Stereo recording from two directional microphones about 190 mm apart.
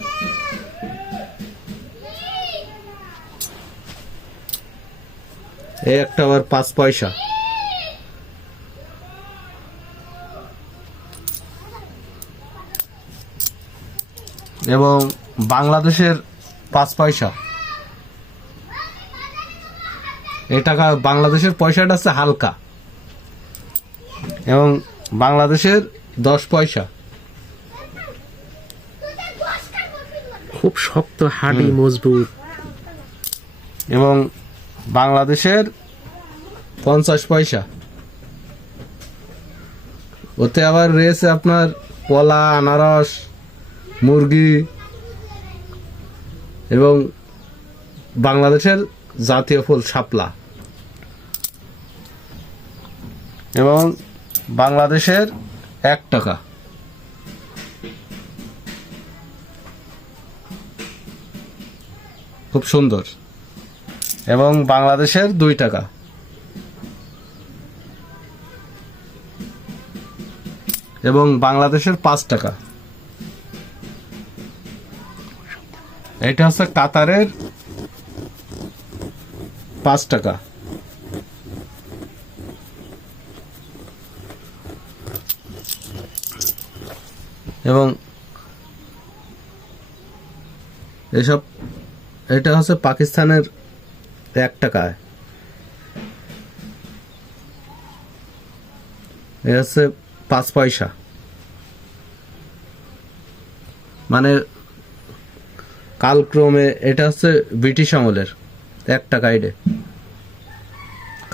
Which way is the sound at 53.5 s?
10° left (ahead or behind).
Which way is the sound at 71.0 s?
10° left (ahead or behind).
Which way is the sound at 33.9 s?
10° left (ahead or behind).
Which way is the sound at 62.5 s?
15° left (ahead or behind).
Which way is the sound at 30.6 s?
Centre (ahead or behind).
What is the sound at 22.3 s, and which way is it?
Speech, 15° left (ahead or behind).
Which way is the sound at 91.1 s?
20° left (ahead or behind).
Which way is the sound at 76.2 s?
5° left (ahead or behind).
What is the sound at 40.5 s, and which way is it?
Speech, 20° left (ahead or behind).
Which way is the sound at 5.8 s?
10° left (ahead or behind).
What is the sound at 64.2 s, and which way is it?
Speech, 5° left (ahead or behind).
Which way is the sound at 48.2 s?
15° left (ahead or behind).